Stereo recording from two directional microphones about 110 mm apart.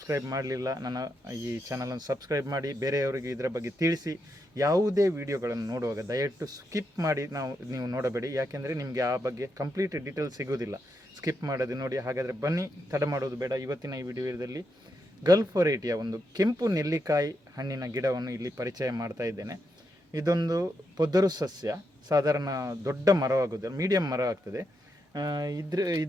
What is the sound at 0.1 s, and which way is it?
Speech, 30° right (ahead or behind).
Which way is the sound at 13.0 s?
30° right (ahead or behind).